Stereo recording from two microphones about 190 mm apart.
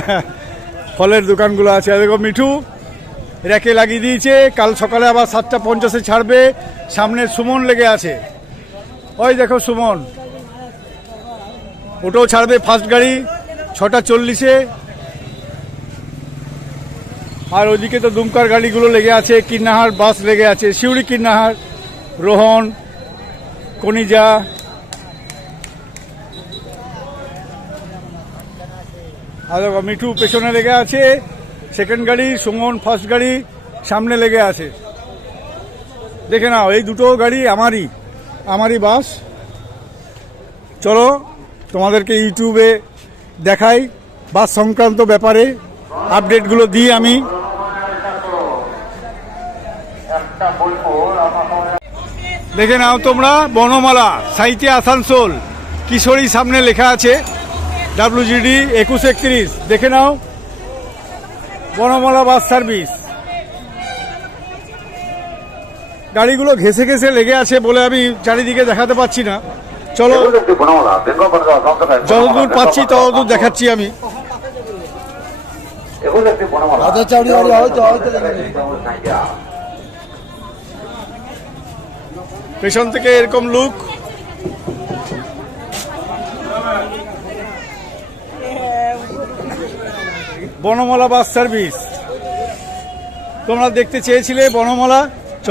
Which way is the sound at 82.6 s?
Centre (ahead or behind).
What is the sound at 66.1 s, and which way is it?
A man's voice, 10° right (ahead or behind).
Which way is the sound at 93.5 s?
5° right (ahead or behind).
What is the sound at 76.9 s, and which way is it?
Speech, 25° left (ahead or behind).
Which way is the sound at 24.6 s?
60° right (ahead or behind).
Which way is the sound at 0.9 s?
10° right (ahead or behind).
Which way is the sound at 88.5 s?
25° left (ahead or behind).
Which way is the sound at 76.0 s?
60° right (ahead or behind).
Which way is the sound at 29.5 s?
10° right (ahead or behind).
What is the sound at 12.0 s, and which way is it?
Speech, 5° right (ahead or behind).